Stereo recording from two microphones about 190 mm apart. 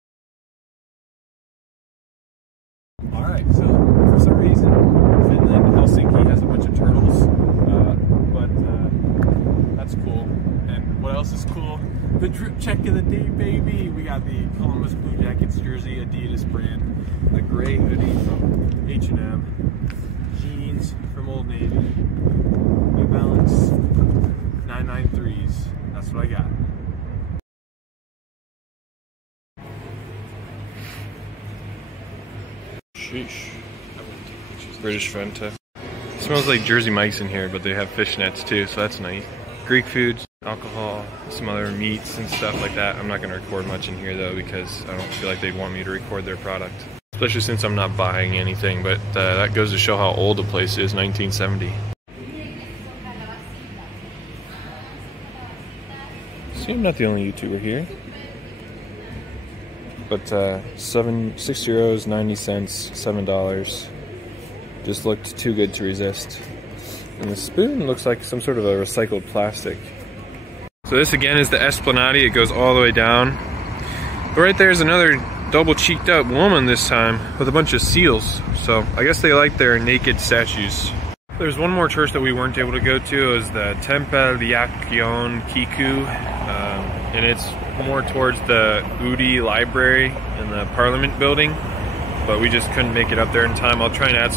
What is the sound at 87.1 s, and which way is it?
Speech, 15° left (ahead or behind).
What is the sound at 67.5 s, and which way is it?
Speech, 15° left (ahead or behind).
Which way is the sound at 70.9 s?
10° left (ahead or behind).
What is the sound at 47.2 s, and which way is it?
Speech, 10° left (ahead or behind).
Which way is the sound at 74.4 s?
15° left (ahead or behind).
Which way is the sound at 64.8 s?
20° left (ahead or behind).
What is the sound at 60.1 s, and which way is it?
Speech, 15° left (ahead or behind).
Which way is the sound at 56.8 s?
45° left (ahead or behind).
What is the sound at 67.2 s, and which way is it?
Speech, centre (ahead or behind).